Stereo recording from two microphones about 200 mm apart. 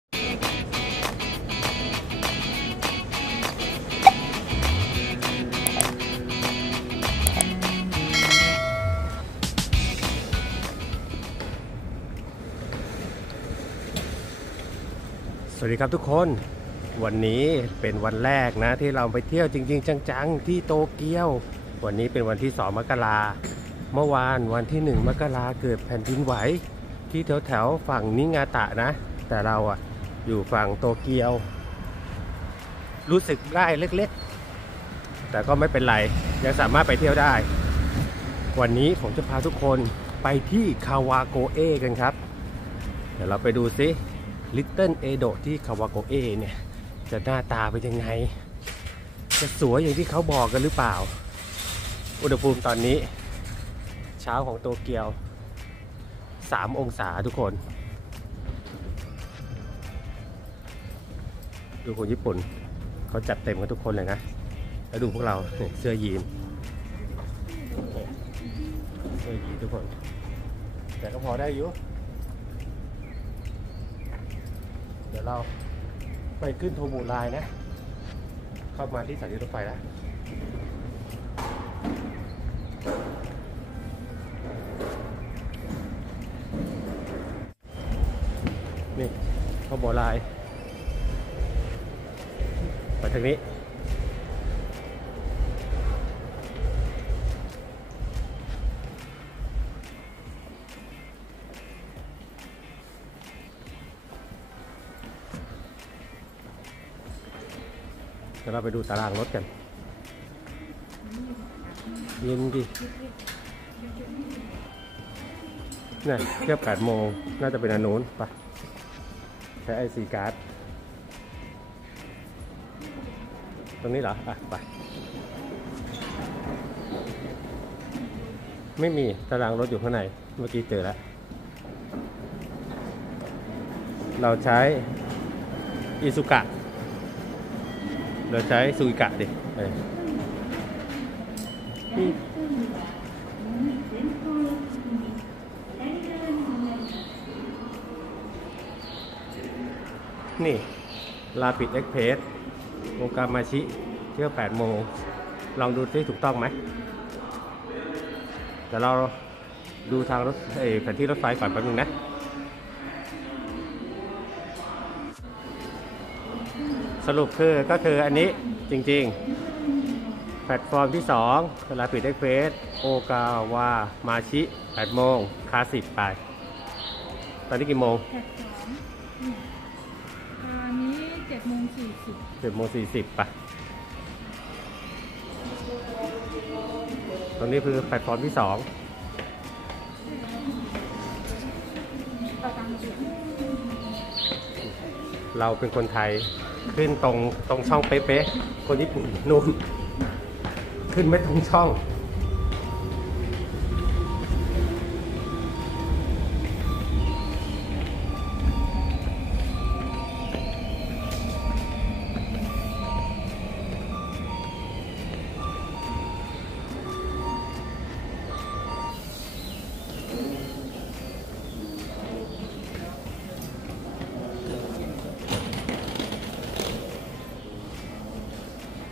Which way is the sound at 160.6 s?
Centre (ahead or behind).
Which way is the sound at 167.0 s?
5° left (ahead or behind).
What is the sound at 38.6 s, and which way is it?
Speech, 5° left (ahead or behind).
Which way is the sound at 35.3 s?
Centre (ahead or behind).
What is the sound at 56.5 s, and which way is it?
Speech, centre (ahead or behind).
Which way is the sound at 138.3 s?
5° right (ahead or behind).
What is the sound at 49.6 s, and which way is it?
Speech, centre (ahead or behind).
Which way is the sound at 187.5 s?
5° left (ahead or behind).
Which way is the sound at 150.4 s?
Centre (ahead or behind).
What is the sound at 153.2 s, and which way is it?
A man's voice, centre (ahead or behind).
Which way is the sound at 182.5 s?
15° left (ahead or behind).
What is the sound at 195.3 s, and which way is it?
A man's voice, 5° left (ahead or behind).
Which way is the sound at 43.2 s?
5° left (ahead or behind).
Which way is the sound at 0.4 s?
Centre (ahead or behind).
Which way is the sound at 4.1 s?
Centre (ahead or behind).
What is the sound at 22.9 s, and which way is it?
Speech, 5° left (ahead or behind).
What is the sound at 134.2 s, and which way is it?
Speech, 10° left (ahead or behind).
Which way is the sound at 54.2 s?
Centre (ahead or behind).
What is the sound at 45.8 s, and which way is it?
Speech, centre (ahead or behind).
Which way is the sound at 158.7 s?
5° left (ahead or behind).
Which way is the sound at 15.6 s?
5° left (ahead or behind).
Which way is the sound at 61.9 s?
5° left (ahead or behind).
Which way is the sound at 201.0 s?
15° left (ahead or behind).